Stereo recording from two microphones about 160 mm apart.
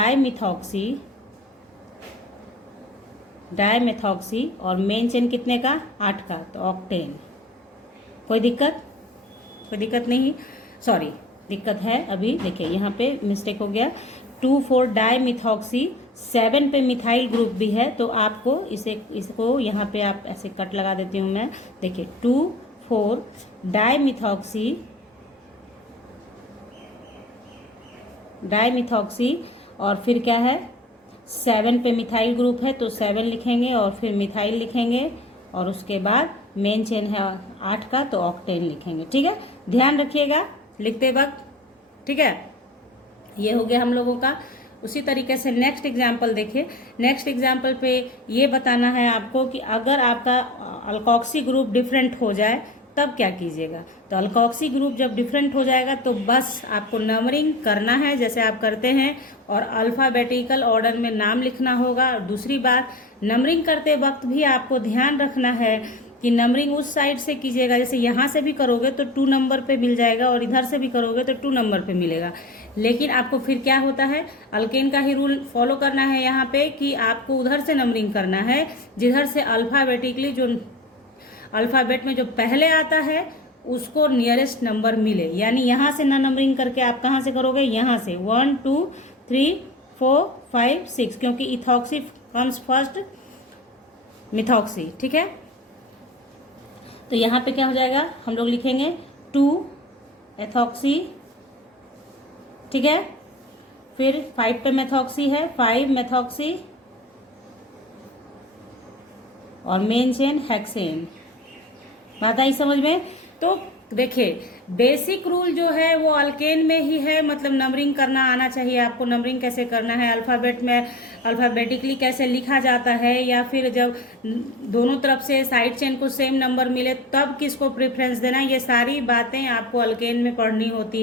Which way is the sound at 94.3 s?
50° left (ahead or behind).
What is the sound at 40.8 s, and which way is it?
Speech, 60° left (ahead or behind).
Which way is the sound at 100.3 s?
35° left (ahead or behind).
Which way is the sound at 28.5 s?
45° left (ahead or behind).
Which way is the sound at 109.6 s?
35° left (ahead or behind).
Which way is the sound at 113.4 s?
50° left (ahead or behind).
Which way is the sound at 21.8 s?
45° left (ahead or behind).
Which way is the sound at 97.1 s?
35° left (ahead or behind).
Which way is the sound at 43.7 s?
60° left (ahead or behind).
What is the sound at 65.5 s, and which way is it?
A woman's voice, 55° left (ahead or behind).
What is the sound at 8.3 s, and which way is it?
A woman's voice, 45° left (ahead or behind).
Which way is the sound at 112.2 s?
35° left (ahead or behind).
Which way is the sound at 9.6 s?
60° left (ahead or behind).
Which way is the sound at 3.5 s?
45° left (ahead or behind).